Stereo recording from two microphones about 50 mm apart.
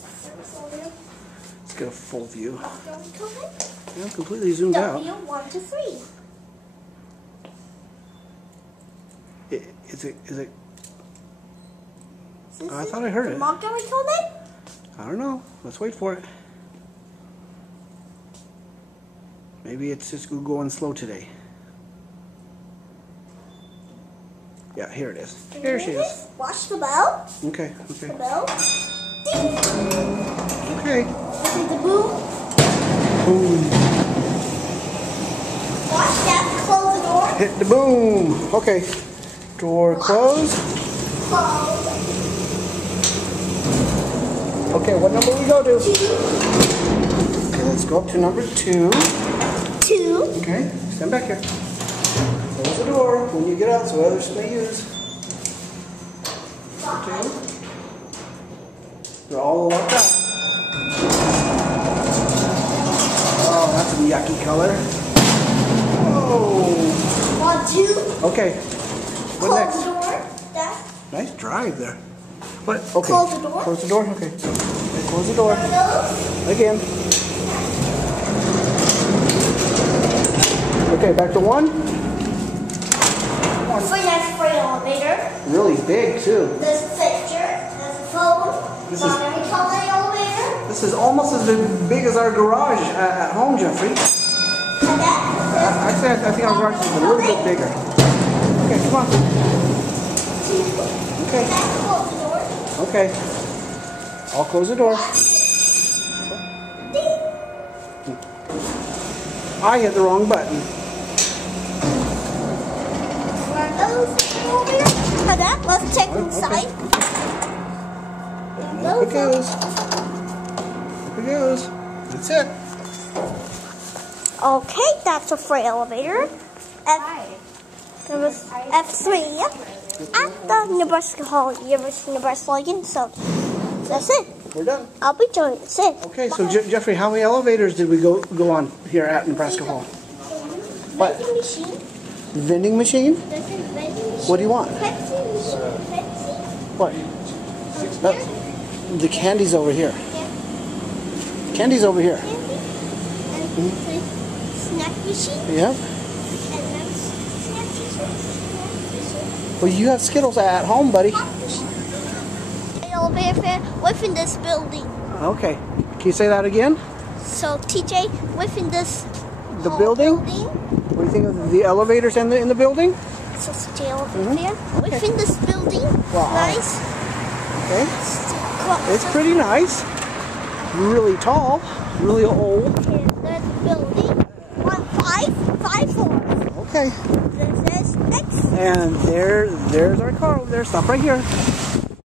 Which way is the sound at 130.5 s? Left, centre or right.
Right.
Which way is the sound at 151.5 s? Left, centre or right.
Centre.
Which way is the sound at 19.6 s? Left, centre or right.
Centre.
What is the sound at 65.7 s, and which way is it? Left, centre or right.
Vehicle, centre.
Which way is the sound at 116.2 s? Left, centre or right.
Centre.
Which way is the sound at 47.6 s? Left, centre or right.
Centre.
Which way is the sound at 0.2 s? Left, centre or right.
Right.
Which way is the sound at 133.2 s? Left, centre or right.
Right.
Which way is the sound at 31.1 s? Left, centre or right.
Centre.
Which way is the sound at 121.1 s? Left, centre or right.
Centre.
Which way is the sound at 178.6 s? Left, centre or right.
Centre.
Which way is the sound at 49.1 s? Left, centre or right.
Centre.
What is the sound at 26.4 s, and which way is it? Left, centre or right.
A woman's voice, right.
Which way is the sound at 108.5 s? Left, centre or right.
Left.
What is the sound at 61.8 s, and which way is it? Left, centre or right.
Train, right.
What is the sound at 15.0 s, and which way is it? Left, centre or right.
Speech, centre.